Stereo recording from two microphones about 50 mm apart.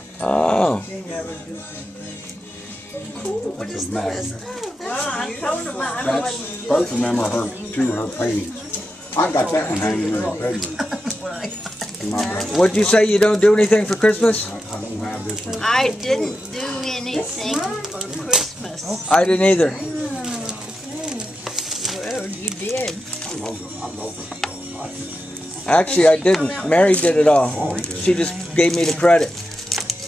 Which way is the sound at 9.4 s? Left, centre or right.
Left.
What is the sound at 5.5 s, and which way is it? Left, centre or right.
A woman's voice, left.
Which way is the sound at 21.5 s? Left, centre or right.
Centre.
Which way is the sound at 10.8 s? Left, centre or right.
Centre.